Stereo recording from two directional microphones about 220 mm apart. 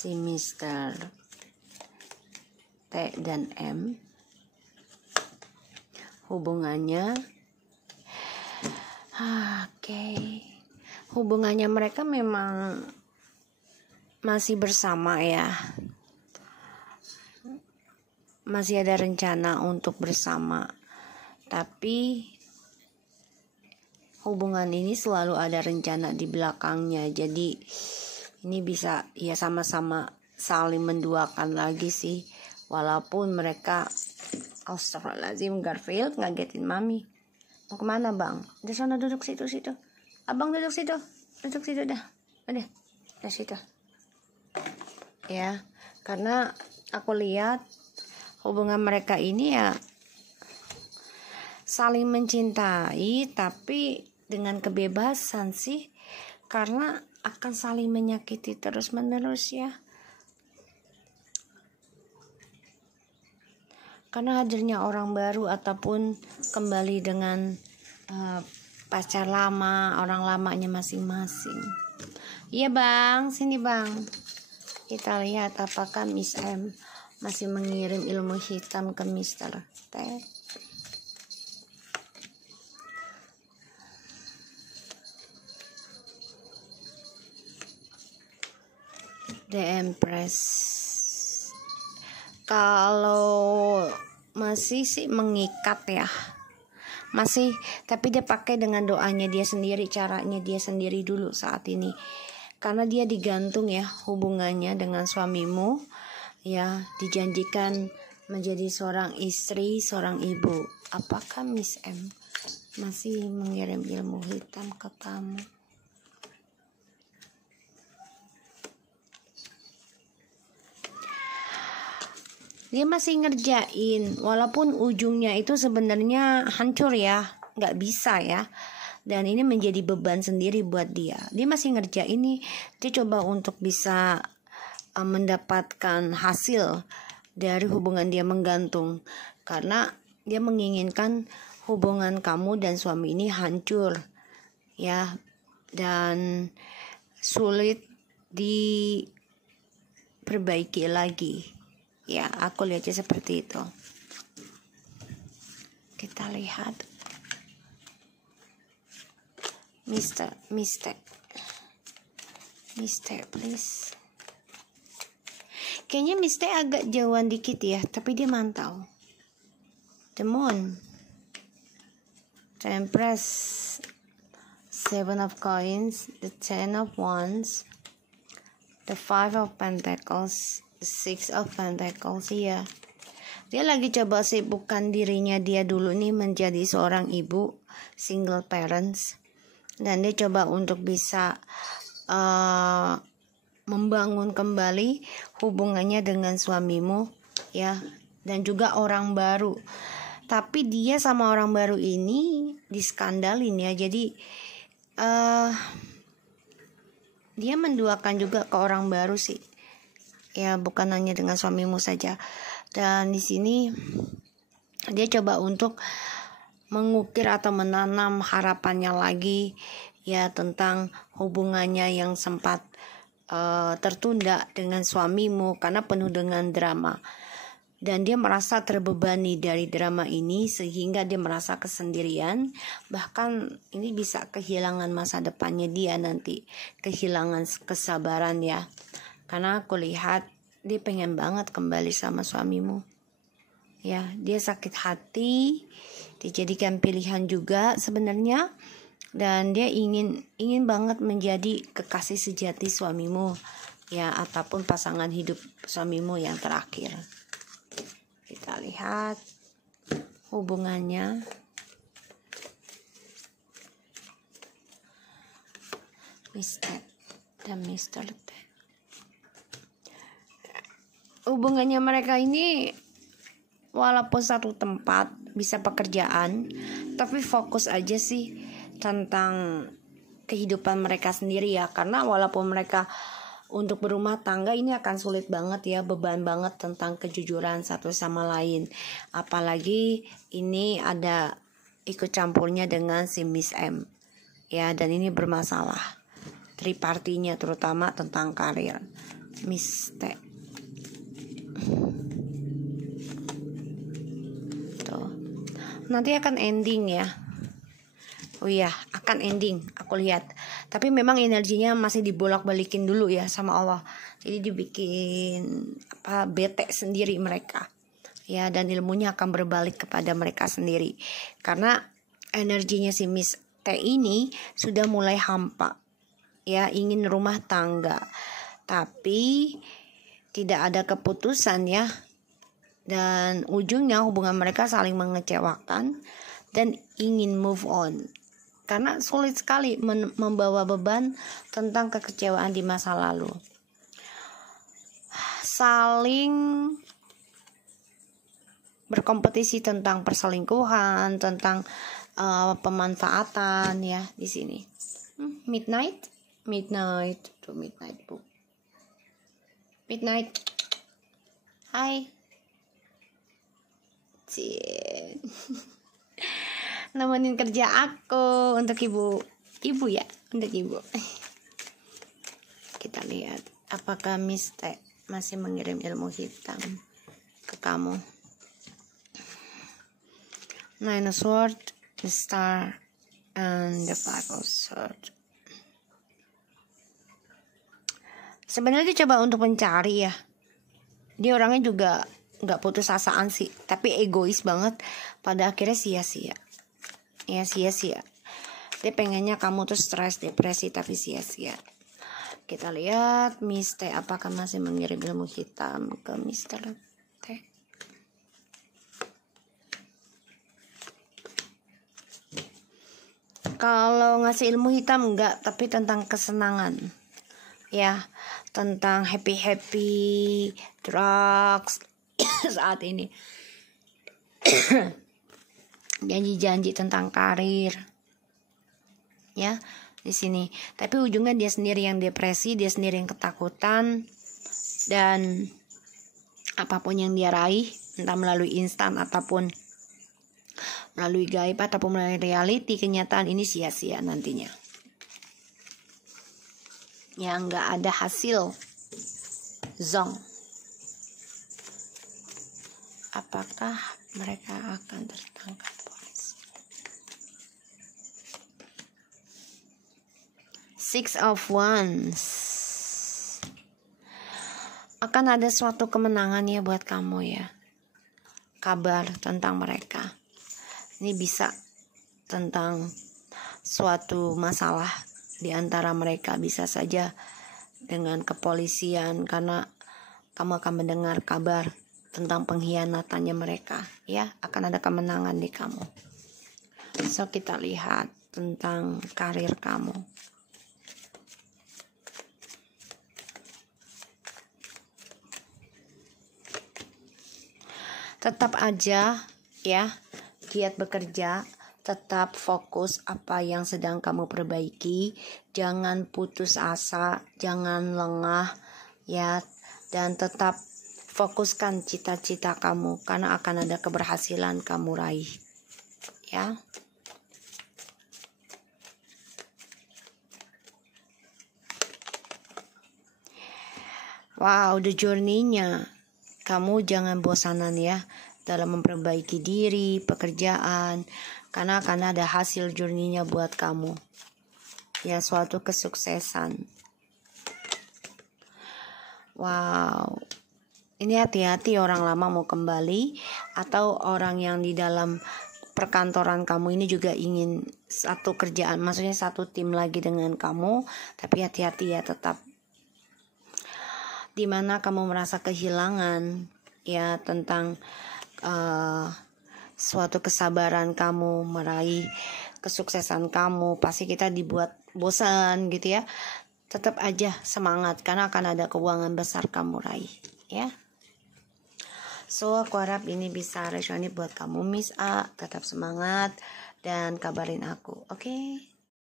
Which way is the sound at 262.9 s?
Centre (ahead or behind).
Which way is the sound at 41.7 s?
Centre (ahead or behind).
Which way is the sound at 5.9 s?
15° right (ahead or behind).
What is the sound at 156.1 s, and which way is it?
A woman's voice, 30° right (ahead or behind).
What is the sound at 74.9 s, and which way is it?
Speech, 25° right (ahead or behind).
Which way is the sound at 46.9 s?
Centre (ahead or behind).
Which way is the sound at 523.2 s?
35° right (ahead or behind).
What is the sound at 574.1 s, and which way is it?
Speech, 15° right (ahead or behind).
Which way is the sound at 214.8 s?
40° right (ahead or behind).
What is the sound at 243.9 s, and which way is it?
A woman's voice, 40° right (ahead or behind).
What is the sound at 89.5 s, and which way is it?
Speech, 30° right (ahead or behind).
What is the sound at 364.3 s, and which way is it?
A woman's voice, 20° right (ahead or behind).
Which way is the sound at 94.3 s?
25° right (ahead or behind).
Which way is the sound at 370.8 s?
15° right (ahead or behind).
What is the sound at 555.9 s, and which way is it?
Speech, 25° right (ahead or behind).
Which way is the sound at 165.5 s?
30° right (ahead or behind).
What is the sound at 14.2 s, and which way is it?
A woman's voice, 40° right (ahead or behind).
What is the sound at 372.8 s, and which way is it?
Speech, 25° right (ahead or behind).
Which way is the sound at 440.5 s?
40° right (ahead or behind).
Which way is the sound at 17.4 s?
45° right (ahead or behind).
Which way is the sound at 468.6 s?
35° right (ahead or behind).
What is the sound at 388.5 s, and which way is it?
Speech, 45° right (ahead or behind).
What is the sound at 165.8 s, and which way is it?
A woman's voice, 30° right (ahead or behind).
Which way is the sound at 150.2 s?
35° right (ahead or behind).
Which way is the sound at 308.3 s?
40° right (ahead or behind).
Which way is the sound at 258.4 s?
20° right (ahead or behind).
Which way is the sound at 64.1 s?
25° right (ahead or behind).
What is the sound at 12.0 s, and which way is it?
Speech, 15° right (ahead or behind).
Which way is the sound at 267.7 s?
25° right (ahead or behind).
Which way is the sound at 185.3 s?
35° right (ahead or behind).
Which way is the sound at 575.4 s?
15° left (ahead or behind).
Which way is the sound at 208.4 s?
45° right (ahead or behind).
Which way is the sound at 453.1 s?
30° right (ahead or behind).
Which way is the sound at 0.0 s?
15° right (ahead or behind).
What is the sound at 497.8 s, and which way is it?
Speech, 35° right (ahead or behind).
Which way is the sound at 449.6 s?
15° right (ahead or behind).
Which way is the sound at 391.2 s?
50° right (ahead or behind).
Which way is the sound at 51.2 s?
30° right (ahead or behind).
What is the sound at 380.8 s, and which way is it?
Speech, 35° right (ahead or behind).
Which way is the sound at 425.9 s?
35° right (ahead or behind).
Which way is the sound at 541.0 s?
35° right (ahead or behind).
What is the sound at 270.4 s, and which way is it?
Dog, 30° right (ahead or behind).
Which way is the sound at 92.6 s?
30° right (ahead or behind).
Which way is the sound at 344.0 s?
30° right (ahead or behind).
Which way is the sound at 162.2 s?
Centre (ahead or behind).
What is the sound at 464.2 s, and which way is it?
A woman's voice, 45° right (ahead or behind).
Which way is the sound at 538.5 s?
25° right (ahead or behind).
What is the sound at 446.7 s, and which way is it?
Speech, centre (ahead or behind).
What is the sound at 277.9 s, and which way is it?
A woman's voice, 35° right (ahead or behind).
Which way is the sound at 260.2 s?
35° right (ahead or behind).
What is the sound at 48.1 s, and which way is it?
Speech, 35° right (ahead or behind).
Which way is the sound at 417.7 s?
40° right (ahead or behind).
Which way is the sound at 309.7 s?
45° right (ahead or behind).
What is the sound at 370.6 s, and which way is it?
Speech, 30° right (ahead or behind).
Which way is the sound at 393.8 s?
40° right (ahead or behind).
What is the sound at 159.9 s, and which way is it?
A woman's voice, 30° right (ahead or behind).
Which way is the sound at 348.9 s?
30° right (ahead or behind).